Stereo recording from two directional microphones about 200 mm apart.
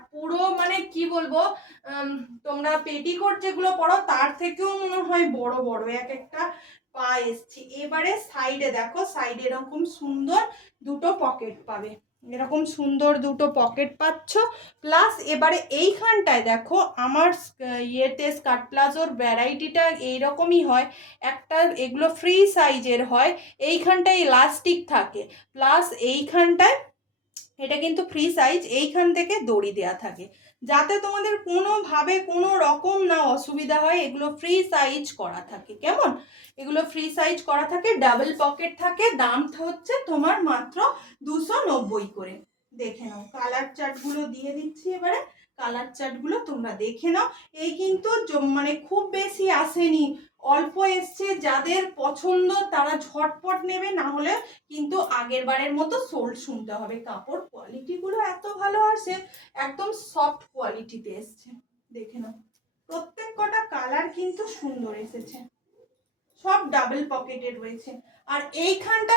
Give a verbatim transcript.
পুরো মানে কি বলবো, তোমরা পেটিকোট যেগুলো পরো তার থেকেও মনে হয় বড় বড় এক একটা পা এসছে। এবারে সাইডে দেখো, সাইডে এরকম সুন্দর দুটো পকেট পাবে, এরকম সুন্দর দুটো পকেট পাচ্ছ। প্লাস এবারে এইখানটায় দেখো আমার ইয়েতে স্কার্ট প্লাজোর ভ্যারাইটিটা এইরকমই হয়, একটা এগুলো ফ্রি সাইজের হয়, এইখানটায় ইলাস্টিক থাকে, প্লাস এইখানটায় এটা কিন্তু ফ্রি সাইজ, এইখান থেকে দড়ি দেয়া থাকে, যাতে তোমাদের কোনোভাবে কোনো রকম না অসুবিধা হয়। এগুলো ফ্রি সাইজ করা থাকে, কেমন, এগুলো ফ্রি সাইজ করা থাকে, ডাবল পকেট থাকে। দাম হচ্ছে তোমার মাত্র দুশো নব্বই করে। দেখে নাও কালার চার্টগুলো দিয়ে দিচ্ছি, এবারে কালার চার্টগুলো তোমরা দেখে নাও। এই কিন্তু মানে খুব বেশি আসেনি, অল্প এসছে, যাদের পছন্দ তারা ঝটপট নেবে, না হলে কিন্তু আগের বারের মতো সোল্ড শুনতে হবে। কাপড় কোয়ালিটিগুলো এত ভালো আসে, একদম সফট কোয়ালিটিতে এসছে। দেখে নাও প্রত্যেক কটা কালার কিন্তু সুন্দর এসেছে, সব ডাবল পকেটের রয়েছে। আর এইখানটা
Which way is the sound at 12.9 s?
35° left (ahead or behind).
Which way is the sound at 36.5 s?
25° left (ahead or behind).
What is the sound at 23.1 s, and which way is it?
A child's voice, 35° left (ahead or behind).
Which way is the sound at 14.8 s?
15° left (ahead or behind).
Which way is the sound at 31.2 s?
30° left (ahead or behind).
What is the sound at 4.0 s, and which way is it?
A woman's voice, 25° left (ahead or behind).